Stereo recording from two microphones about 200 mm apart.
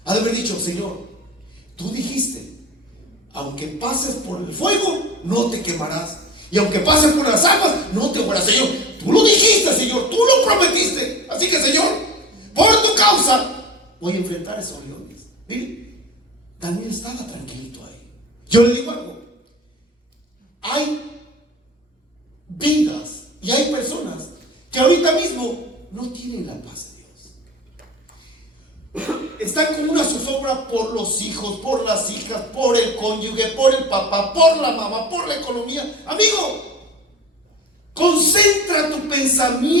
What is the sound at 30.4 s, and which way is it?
Speech, 25° left (ahead or behind).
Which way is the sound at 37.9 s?
25° left (ahead or behind).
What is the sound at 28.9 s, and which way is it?
Cough, 5° right (ahead or behind).